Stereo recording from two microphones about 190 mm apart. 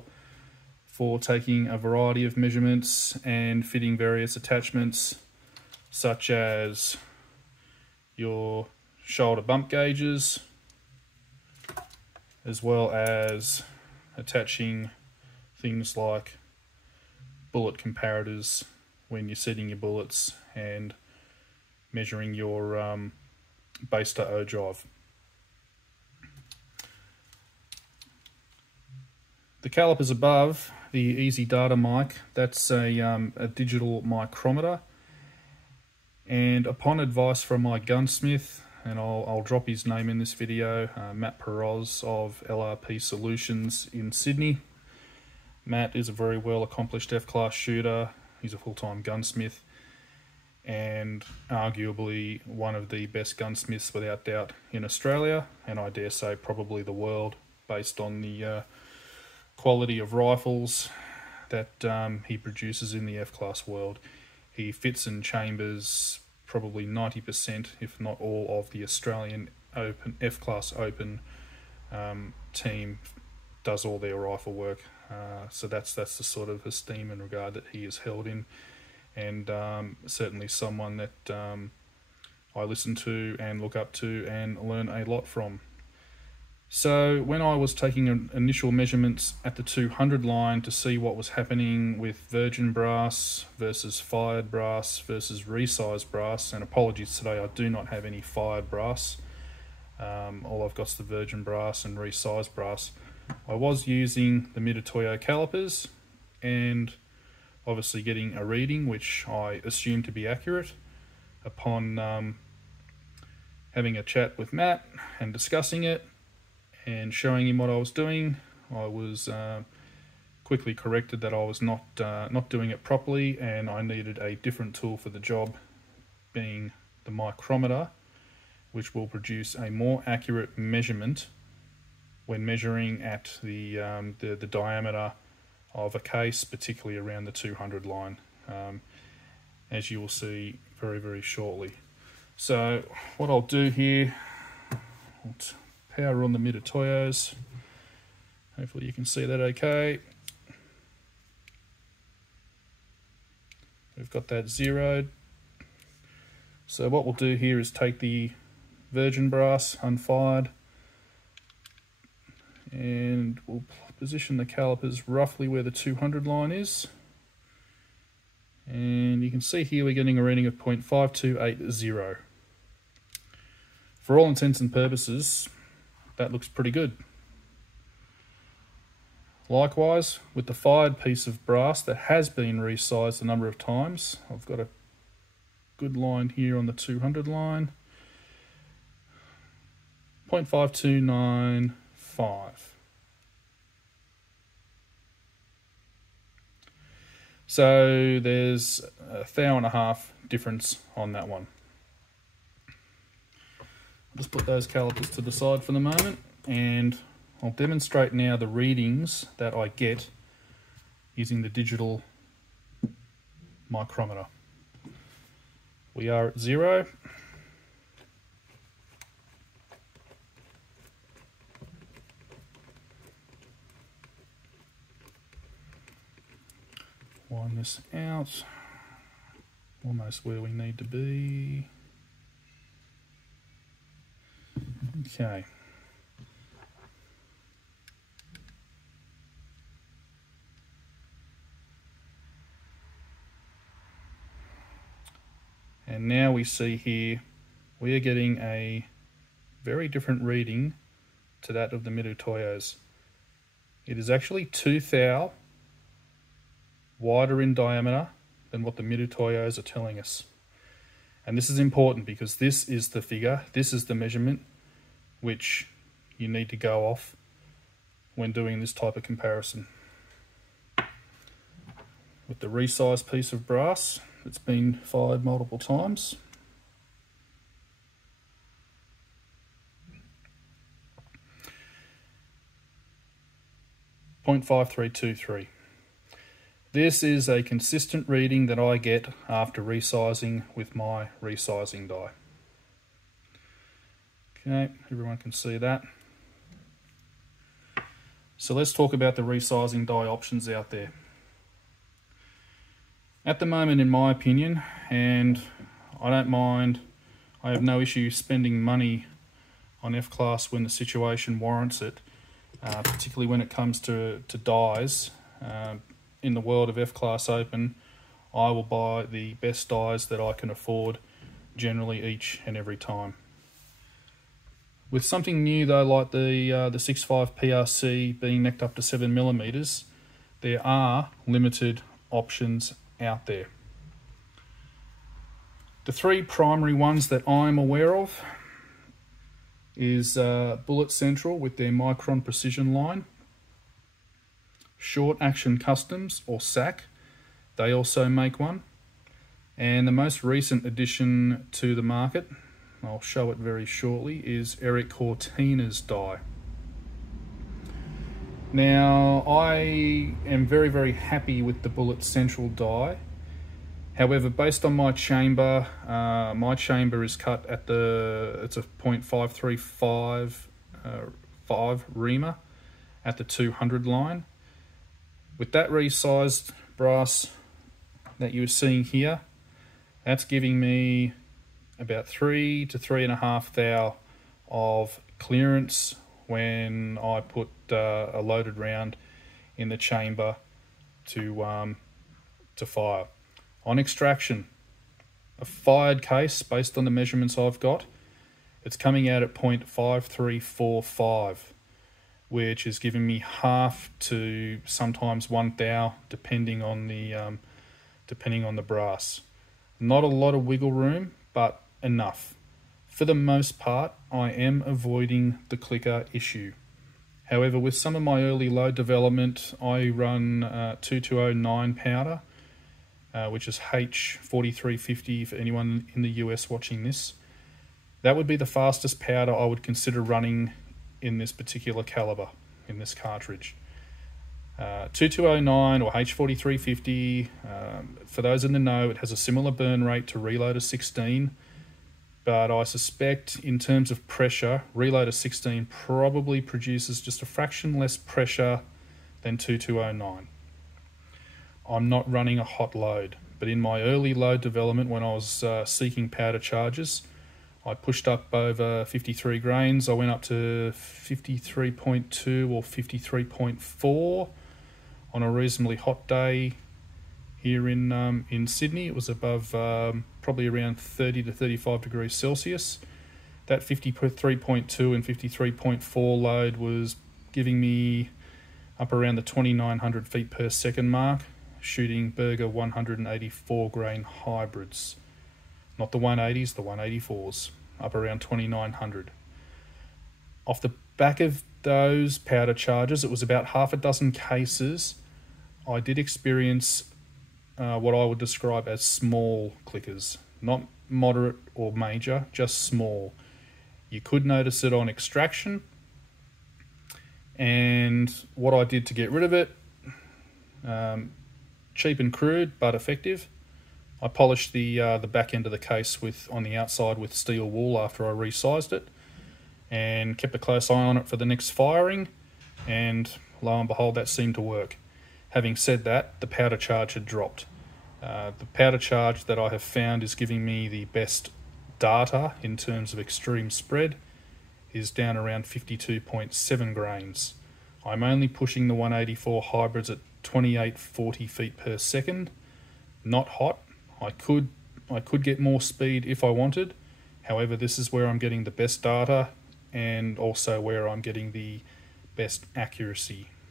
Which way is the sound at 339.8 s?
20° right (ahead or behind).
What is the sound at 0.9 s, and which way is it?
Speech, 20° right (ahead or behind).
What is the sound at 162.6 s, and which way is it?
Speech, 10° right (ahead or behind).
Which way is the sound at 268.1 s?
10° right (ahead or behind).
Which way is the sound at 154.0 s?
Centre (ahead or behind).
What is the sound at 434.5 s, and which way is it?
Speech, centre (ahead or behind).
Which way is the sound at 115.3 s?
5° right (ahead or behind).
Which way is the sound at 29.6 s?
10° right (ahead or behind).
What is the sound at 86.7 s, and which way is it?
Speech, 5° right (ahead or behind).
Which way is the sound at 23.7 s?
5° right (ahead or behind).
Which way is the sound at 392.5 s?
5° right (ahead or behind).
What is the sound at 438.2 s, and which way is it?
Speech, 5° right (ahead or behind).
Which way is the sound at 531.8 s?
Centre (ahead or behind).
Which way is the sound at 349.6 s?
10° right (ahead or behind).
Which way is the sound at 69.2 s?
5° right (ahead or behind).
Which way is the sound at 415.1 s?
5° right (ahead or behind).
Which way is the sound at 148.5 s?
5° right (ahead or behind).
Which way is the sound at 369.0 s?
5° right (ahead or behind).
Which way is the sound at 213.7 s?
15° right (ahead or behind).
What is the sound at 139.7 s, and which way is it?
Speech, 5° right (ahead or behind).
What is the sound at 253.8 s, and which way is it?
Speech, 5° right (ahead or behind).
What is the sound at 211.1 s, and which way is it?
Speech, 15° right (ahead or behind).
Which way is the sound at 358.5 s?
15° right (ahead or behind).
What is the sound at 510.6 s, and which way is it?
Speech, 5° right (ahead or behind).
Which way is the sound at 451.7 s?
5° right (ahead or behind).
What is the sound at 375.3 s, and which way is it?
Speech, 10° right (ahead or behind).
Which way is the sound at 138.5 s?
5° right (ahead or behind).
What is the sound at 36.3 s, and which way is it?
Speech, 15° right (ahead or behind).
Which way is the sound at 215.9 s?
5° right (ahead or behind).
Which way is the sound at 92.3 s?
5° right (ahead or behind).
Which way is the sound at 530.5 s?
Centre (ahead or behind).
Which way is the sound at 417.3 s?
5° right (ahead or behind).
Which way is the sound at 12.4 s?
10° right (ahead or behind).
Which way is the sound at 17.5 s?
10° right (ahead or behind).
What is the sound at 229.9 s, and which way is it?
Speech, 10° right (ahead or behind).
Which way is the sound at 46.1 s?
5° right (ahead or behind).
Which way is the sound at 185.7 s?
5° right (ahead or behind).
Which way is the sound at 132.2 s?
5° right (ahead or behind).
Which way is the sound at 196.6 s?
5° right (ahead or behind).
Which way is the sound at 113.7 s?
5° right (ahead or behind).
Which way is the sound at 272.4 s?
10° right (ahead or behind).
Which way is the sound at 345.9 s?
5° right (ahead or behind).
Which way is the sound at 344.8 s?
5° right (ahead or behind).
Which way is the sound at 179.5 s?
5° right (ahead or behind).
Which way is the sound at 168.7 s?
5° right (ahead or behind).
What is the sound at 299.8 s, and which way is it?
Speech, 15° right (ahead or behind).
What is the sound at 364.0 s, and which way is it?
Speech, 10° right (ahead or behind).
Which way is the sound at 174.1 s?
15° right (ahead or behind).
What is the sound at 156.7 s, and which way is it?
Speech, 15° right (ahead or behind).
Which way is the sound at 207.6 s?
15° right (ahead or behind).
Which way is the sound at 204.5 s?
15° right (ahead or behind).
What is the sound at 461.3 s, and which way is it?
Speech, centre (ahead or behind).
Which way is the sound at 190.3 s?
5° right (ahead or behind).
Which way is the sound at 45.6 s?
5° right (ahead or behind).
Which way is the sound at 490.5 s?
Centre (ahead or behind).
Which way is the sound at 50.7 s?
5° right (ahead or behind).